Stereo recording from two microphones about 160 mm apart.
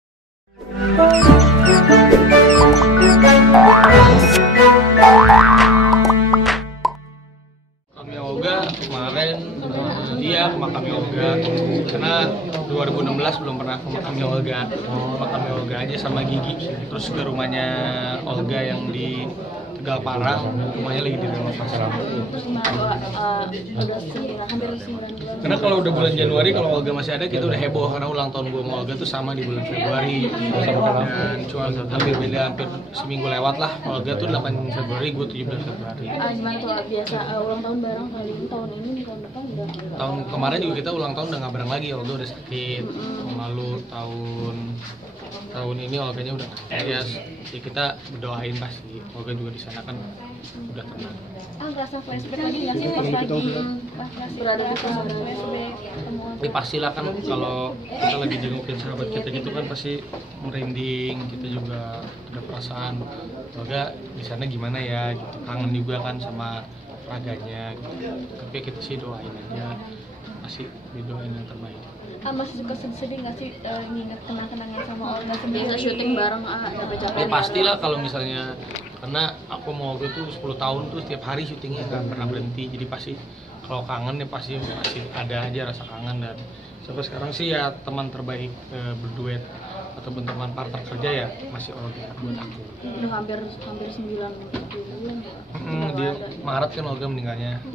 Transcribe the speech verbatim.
Kami Yoga kemarin dia ke Makam Yoga karena dua ribu enam belas belum pernah ke Makam Yoga. Makam Yoga aja sama Gigi. Terus ke rumahnya Olga yang di Tegal Parang, rumahnya lagi direnovasi. Karena kalau udah bulan Januari, kalau Olga masih ada, kita udah heboh karena ulang tahun gue sama Olga tuh sama di bulan Februari. Dan cuma hampir beda hampir seminggu lewat lah. Olga tuh delapan Februari, gue tujuh belas Februari. Ah, gimana tuh biasa uh, ulang tahun bareng kali ini tahun ini tahun depan udah? Tahun kemarin juga kita ulang tahun udah nggak bareng lagi, Olga udah sakit. Tahun lalu tahun tahun ini Olganya udah ya, ya kita berdoain pasti. Olga juga di sana kan udah tenang. Ah, ngerasa flashback lagi nggak sih pas lagi pas berada di sana flashback ketemuan? Ya pastilah kan kalau kita lagi jengukin sahabat kita gitu kan pasti merinding, kita juga ada perasaan. Olga di sana gimana ya, gitu. Kangen juga kan sama raganya. Gitu. Tapi kita sih doain aja, masih didoain yang terbaik. Ah, masih suka sedih nggak sih uh, nginget kenang-kenangan sama Olga sendiri? Syuting bareng ah, capek-capek. Ya pastilah kalau misalnya karena aku mau Olga tuh sepuluh tahun tuh setiap hari syutingnya nggak pernah berhenti, jadi pasti kalau kangen ya pasti masih ada aja rasa kangen. Dan sampai sekarang sih ya teman terbaik uh, berduet ataupun teman partner kerja ya masih Olga buat aku. Udah hampir hampir sembilan bulan ya. Hmm, dia Maret kan Olga meninggalnya.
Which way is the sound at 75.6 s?
30° left (ahead or behind).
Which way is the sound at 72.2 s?
45° left (ahead or behind).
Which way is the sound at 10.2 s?
5° right (ahead or behind).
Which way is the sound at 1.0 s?
Centre (ahead or behind).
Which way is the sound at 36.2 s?
30° left (ahead or behind).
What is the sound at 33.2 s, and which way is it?
A man's voice, centre (ahead or behind).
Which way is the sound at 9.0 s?
5° right (ahead or behind).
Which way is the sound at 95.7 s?
5° left (ahead or behind).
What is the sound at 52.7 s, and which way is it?
Speech, 40° left (ahead or behind).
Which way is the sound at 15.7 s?
Centre (ahead or behind).